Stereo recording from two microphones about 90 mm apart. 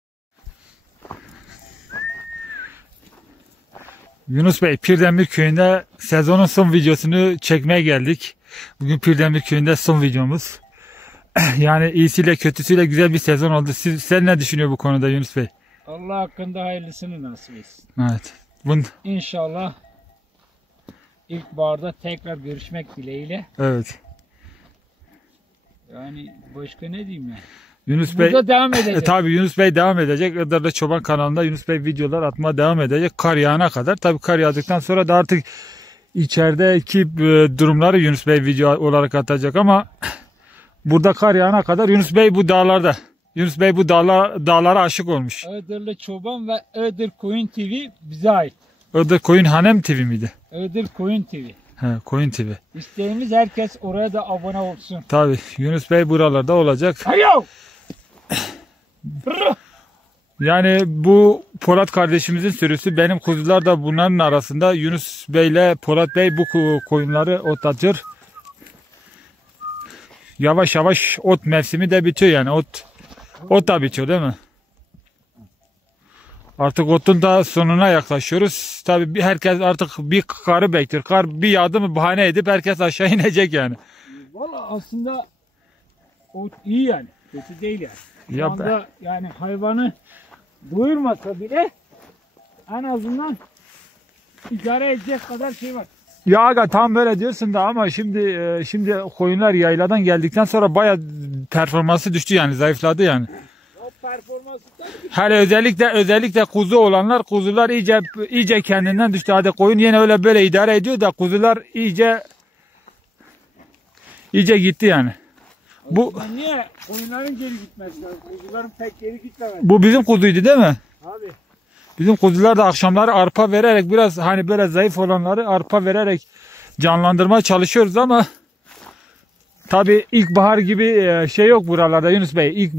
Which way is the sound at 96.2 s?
25° right (ahead or behind).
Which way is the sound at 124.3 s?
25° right (ahead or behind).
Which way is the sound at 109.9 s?
15° right (ahead or behind).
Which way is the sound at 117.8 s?
90° left.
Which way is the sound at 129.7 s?
20° right (ahead or behind).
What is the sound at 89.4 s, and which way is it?
Speech, 90° left.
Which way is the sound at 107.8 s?
20° right (ahead or behind).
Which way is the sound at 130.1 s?
45° right (ahead or behind).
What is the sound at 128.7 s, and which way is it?
Walk, 10° left (ahead or behind).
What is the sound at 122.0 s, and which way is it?
Speech, 10° right (ahead or behind).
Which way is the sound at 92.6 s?
45° left (ahead or behind).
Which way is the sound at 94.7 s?
90° left.